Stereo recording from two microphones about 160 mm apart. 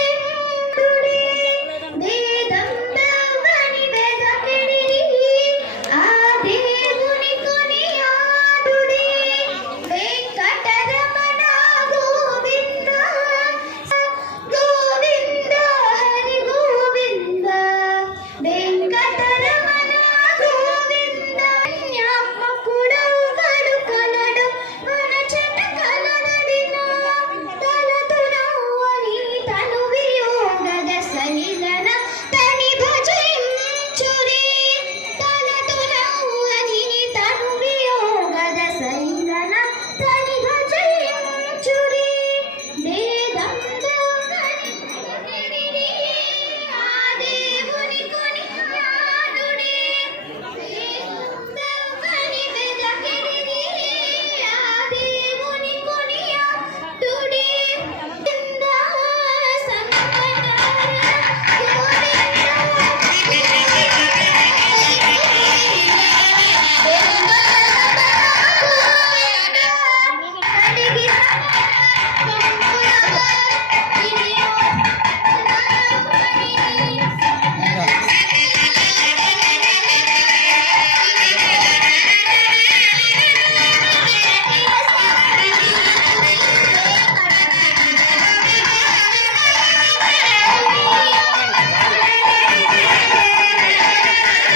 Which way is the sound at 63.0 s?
65° right (ahead or behind).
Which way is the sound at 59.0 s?
35° right (ahead or behind).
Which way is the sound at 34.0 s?
40° right (ahead or behind).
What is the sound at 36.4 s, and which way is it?
Child singing, 65° right (ahead or behind).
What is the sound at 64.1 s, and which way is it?
Music, 55° right (ahead or behind).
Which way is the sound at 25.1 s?
70° right (ahead or behind).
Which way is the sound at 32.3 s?
60° right (ahead or behind).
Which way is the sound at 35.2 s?
50° right (ahead or behind).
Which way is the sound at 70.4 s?
25° right (ahead or behind).